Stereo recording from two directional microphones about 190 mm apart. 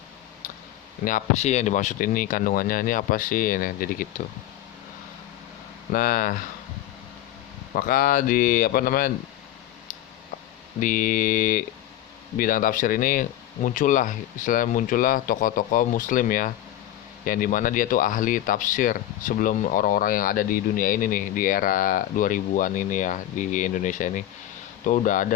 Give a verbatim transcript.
Ini apa sih yang dimaksud ini, kandungannya ini apa sih? Nah, jadi gitu. Nah, maka di apa namanya di bidang tafsir ini muncullah istilah muncullah tokoh-tokoh muslim ya, yang dimana dia tuh ahli tafsir sebelum orang-orang yang ada di dunia ini nih, di era dua ribuan ini ya, di Indonesia ini tuh udah ada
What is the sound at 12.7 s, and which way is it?
Speech, 45° left (ahead or behind).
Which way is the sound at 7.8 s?
45° left (ahead or behind).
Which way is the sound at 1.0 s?
40° left (ahead or behind).